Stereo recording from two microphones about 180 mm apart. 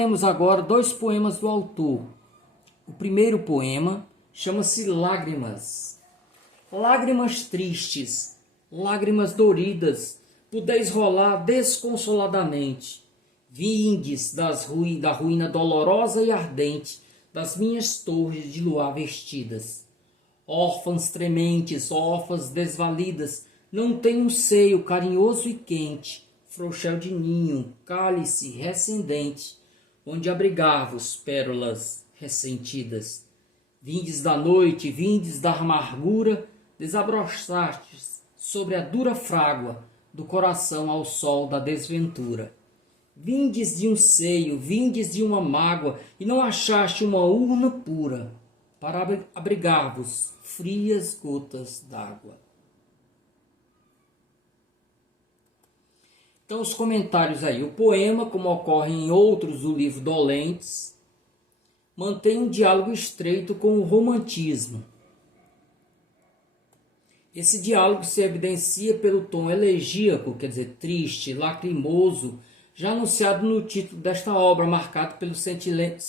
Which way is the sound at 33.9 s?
40° left (ahead or behind).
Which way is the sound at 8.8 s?
55° left (ahead or behind).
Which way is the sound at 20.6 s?
45° left (ahead or behind).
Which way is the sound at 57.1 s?
40° left (ahead or behind).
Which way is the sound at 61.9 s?
35° left (ahead or behind).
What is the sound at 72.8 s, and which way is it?
Speech, 40° left (ahead or behind).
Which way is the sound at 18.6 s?
45° left (ahead or behind).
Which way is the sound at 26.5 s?
55° left (ahead or behind).